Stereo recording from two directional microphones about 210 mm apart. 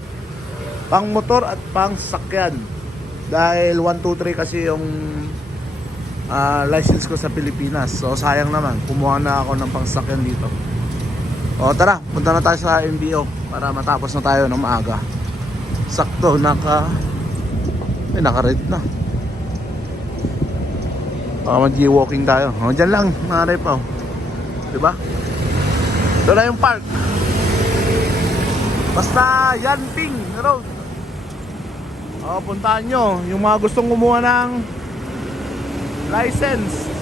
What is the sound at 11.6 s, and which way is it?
Speech, 15° right (ahead or behind).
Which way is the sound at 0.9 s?
15° right (ahead or behind).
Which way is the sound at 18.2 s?
15° right (ahead or behind).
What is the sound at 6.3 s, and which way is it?
Speech, 10° right (ahead or behind).